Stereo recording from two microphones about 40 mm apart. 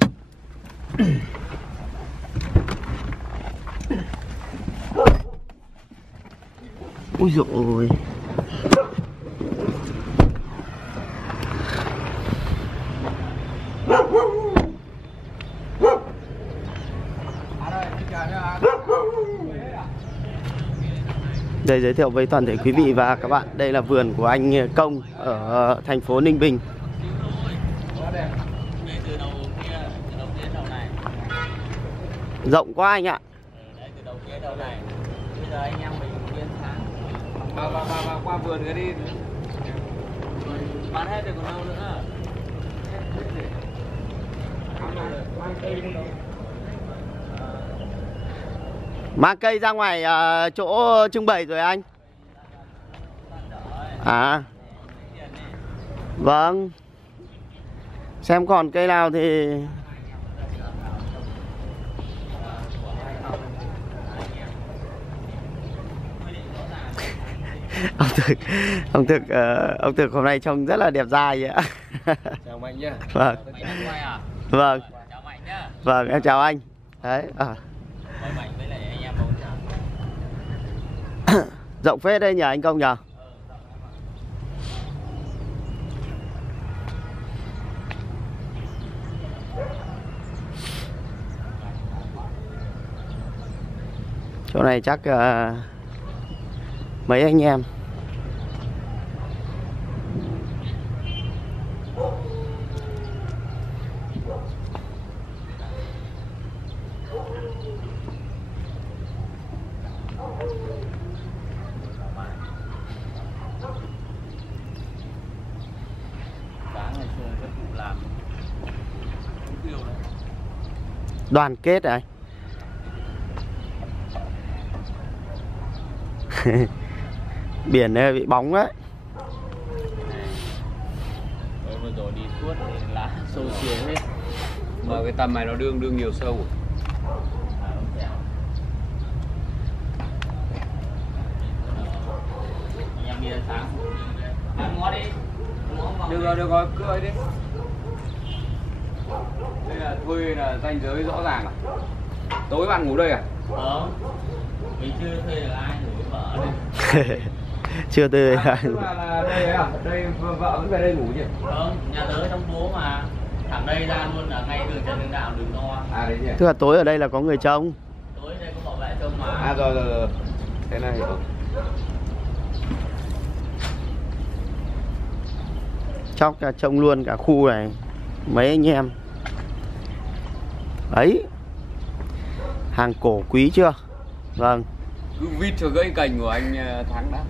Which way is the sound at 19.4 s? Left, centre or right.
Centre.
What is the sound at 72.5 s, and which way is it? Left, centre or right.
Speech, centre.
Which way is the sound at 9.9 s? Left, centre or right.
Centre.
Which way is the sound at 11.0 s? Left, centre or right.
Left.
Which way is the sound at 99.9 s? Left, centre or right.
Centre.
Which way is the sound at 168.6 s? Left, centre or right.
Left.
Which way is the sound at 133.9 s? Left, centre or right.
Centre.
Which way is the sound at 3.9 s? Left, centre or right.
Centre.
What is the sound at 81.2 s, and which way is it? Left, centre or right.
Speech, centre.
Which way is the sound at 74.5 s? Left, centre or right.
Centre.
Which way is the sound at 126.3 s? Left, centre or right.
Centre.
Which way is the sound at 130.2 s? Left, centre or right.
Centre.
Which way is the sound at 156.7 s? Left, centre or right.
Centre.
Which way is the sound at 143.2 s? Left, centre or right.
Left.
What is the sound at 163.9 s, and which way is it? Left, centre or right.
Speech, left.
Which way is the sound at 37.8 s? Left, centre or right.
Centre.